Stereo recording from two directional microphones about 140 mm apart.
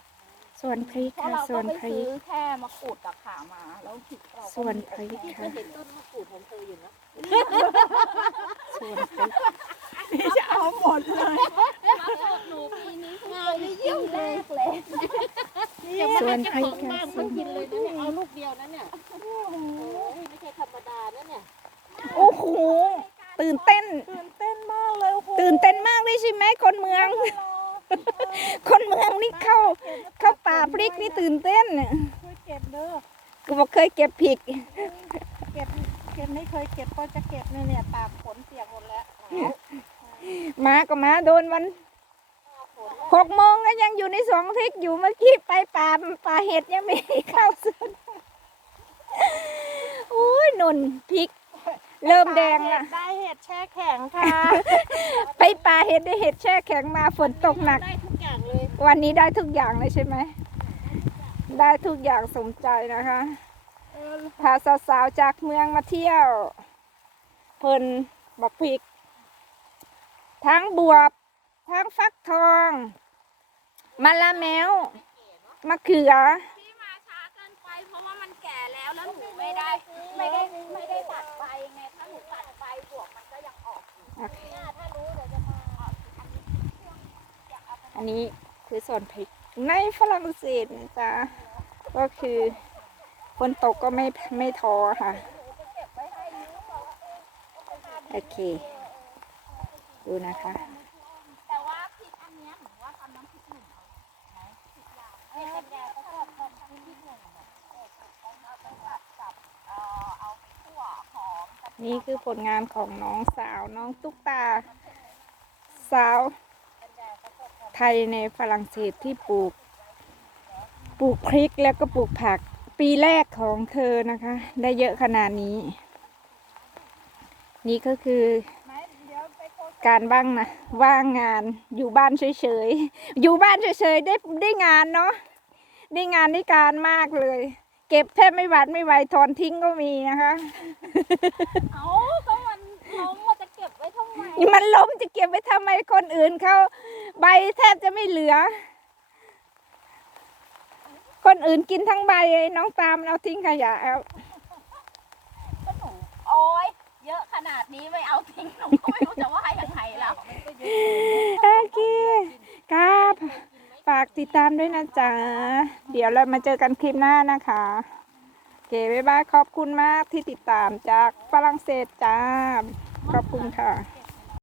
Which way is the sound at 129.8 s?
10° left (ahead or behind).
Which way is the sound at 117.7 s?
15° left (ahead or behind).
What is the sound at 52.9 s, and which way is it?
Speech, 55° right (ahead or behind).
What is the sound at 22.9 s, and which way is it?
A child's voice, 25° left (ahead or behind).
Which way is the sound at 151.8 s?
10° left (ahead or behind).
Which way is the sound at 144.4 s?
Centre (ahead or behind).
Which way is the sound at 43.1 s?
5° left (ahead or behind).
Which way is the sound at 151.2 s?
Centre (ahead or behind).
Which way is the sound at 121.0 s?
15° left (ahead or behind).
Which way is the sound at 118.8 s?
15° left (ahead or behind).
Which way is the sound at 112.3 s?
15° left (ahead or behind).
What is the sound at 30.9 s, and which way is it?
Speech, 20° left (ahead or behind).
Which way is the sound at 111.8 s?
5° left (ahead or behind).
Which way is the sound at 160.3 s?
20° left (ahead or behind).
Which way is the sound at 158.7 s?
5° left (ahead or behind).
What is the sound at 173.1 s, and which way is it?
Speech, 25° left (ahead or behind).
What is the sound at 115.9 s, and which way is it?
Speech, 20° left (ahead or behind).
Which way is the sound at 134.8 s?
15° left (ahead or behind).